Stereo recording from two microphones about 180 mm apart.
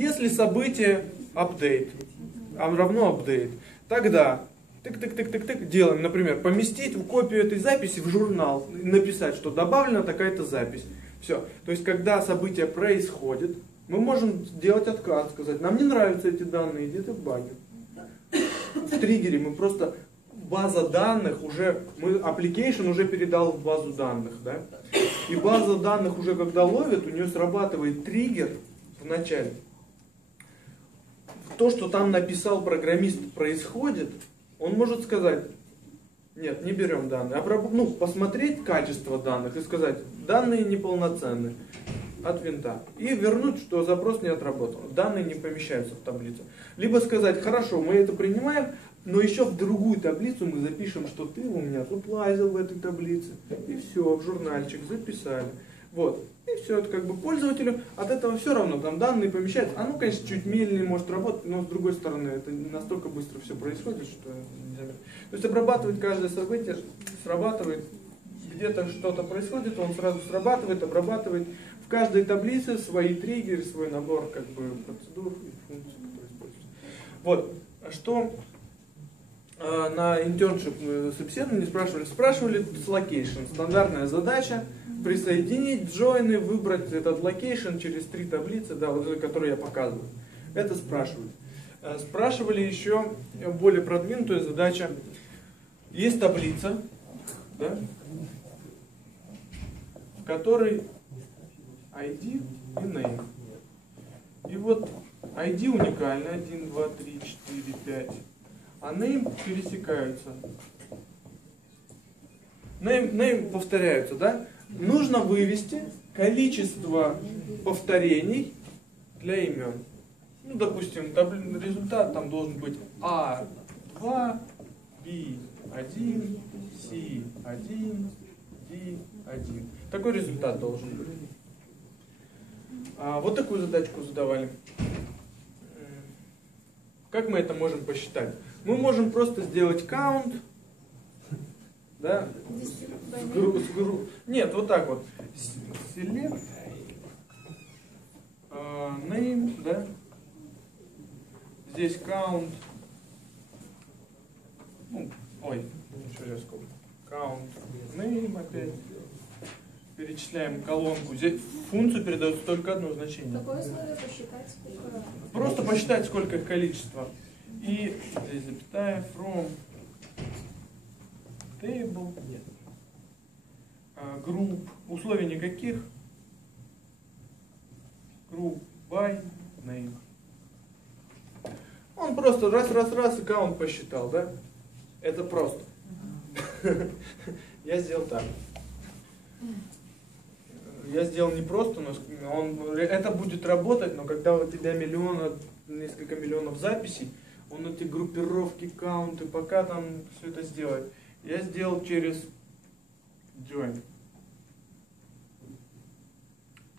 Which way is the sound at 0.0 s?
10° left (ahead or behind).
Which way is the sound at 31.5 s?
15° left (ahead or behind).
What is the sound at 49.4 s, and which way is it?
Speech, 20° left (ahead or behind).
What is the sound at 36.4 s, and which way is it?
A man's voice, 15° left (ahead or behind).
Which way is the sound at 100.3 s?
5° right (ahead or behind).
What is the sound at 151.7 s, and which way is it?
A man's voice, 5° left (ahead or behind).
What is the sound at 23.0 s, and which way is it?
A man's voice, 15° left (ahead or behind).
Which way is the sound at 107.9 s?
5° right (ahead or behind).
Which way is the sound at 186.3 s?
Centre (ahead or behind).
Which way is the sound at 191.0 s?
Centre (ahead or behind).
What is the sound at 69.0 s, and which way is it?
Speech, 10° left (ahead or behind).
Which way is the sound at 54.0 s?
10° left (ahead or behind).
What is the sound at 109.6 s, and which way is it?
Speech, 10° right (ahead or behind).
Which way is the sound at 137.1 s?
Centre (ahead or behind).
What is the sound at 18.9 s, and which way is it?
A man's voice, 20° left (ahead or behind).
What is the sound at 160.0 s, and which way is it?
A man's voice, centre (ahead or behind).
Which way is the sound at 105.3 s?
5° right (ahead or behind).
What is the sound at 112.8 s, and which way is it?
Speech, 5° right (ahead or behind).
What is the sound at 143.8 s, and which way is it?
Speech, 15° left (ahead or behind).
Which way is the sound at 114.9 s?
15° left (ahead or behind).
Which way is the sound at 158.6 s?
5° right (ahead or behind).